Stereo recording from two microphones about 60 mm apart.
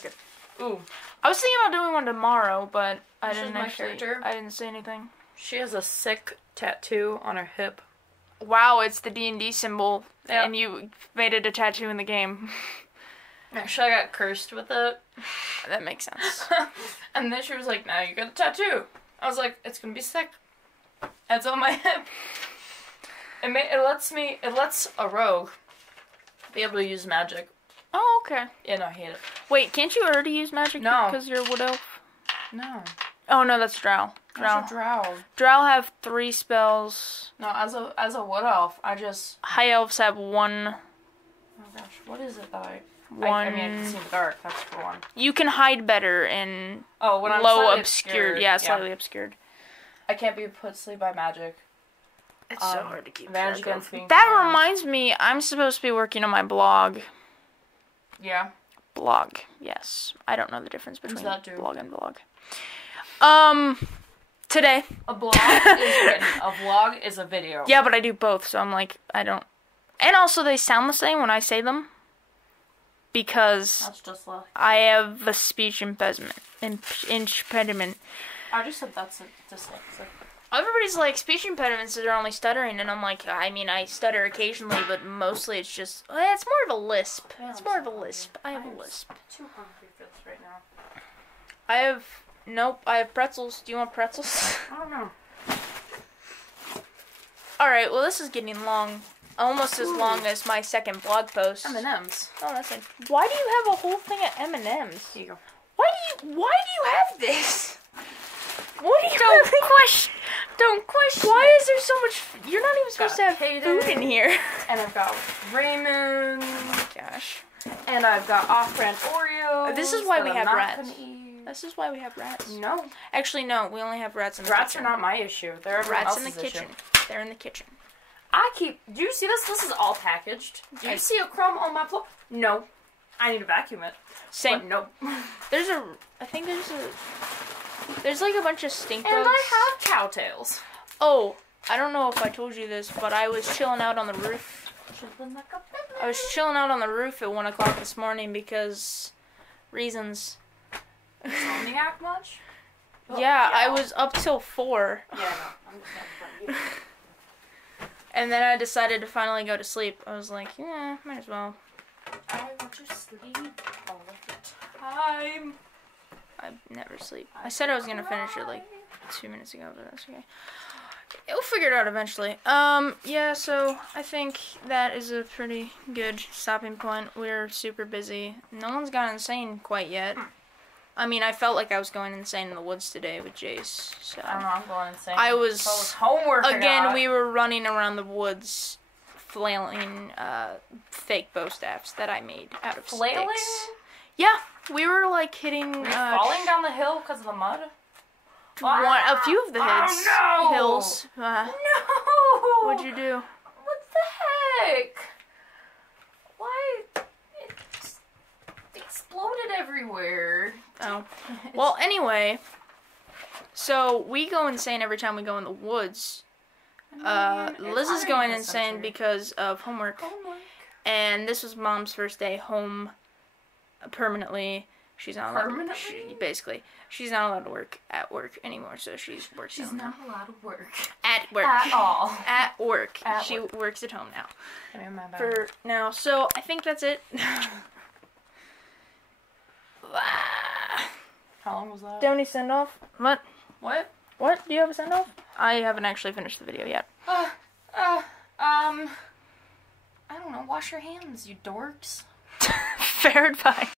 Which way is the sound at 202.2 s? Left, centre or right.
Right.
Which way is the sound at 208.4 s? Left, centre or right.
Right.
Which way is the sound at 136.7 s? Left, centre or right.
Left.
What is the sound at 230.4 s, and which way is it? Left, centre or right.
Speech, right.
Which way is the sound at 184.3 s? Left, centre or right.
Right.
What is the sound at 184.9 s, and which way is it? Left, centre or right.
Speech, centre.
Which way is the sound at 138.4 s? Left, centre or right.
Centre.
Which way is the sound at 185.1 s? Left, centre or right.
Centre.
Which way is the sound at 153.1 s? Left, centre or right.
Centre.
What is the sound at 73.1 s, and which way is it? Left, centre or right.
Speech, left.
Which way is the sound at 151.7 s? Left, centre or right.
Left.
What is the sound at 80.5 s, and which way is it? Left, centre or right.
Speech, centre.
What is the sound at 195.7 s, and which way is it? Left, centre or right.
Speech, right.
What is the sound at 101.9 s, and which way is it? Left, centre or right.
A woman's voice, left.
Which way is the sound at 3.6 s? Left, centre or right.
Centre.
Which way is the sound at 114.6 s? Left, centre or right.
Left.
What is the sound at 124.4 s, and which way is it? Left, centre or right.
Speech, left.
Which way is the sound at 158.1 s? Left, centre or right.
Centre.